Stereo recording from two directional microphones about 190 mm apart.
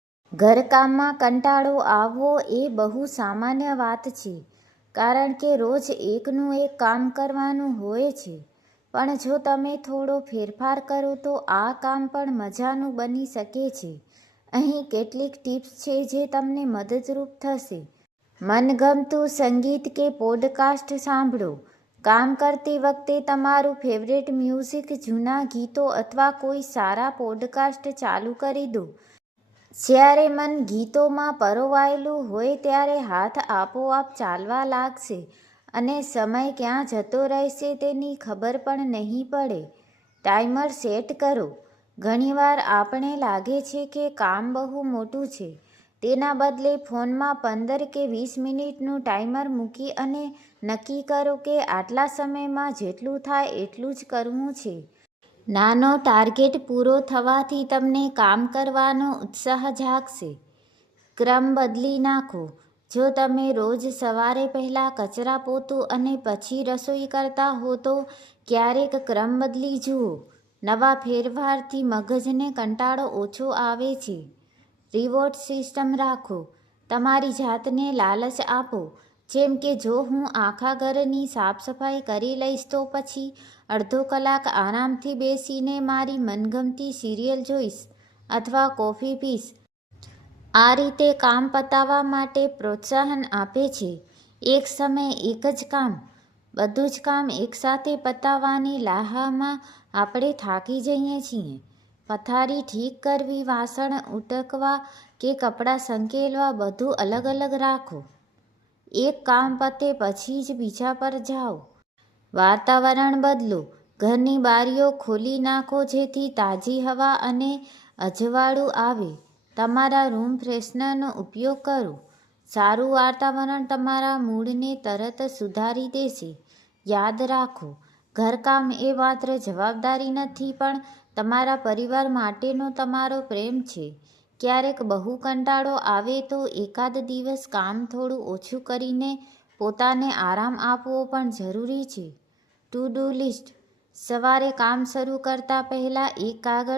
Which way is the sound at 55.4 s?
25° right (ahead or behind).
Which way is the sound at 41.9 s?
15° right (ahead or behind).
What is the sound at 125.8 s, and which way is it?
A woman's voice, 20° right (ahead or behind).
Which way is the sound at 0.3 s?
20° right (ahead or behind).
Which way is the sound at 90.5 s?
20° right (ahead or behind).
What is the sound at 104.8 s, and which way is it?
A woman's voice, 20° right (ahead or behind).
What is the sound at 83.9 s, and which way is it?
A woman's voice, 20° right (ahead or behind).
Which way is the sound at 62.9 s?
25° right (ahead or behind).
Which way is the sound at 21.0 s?
15° right (ahead or behind).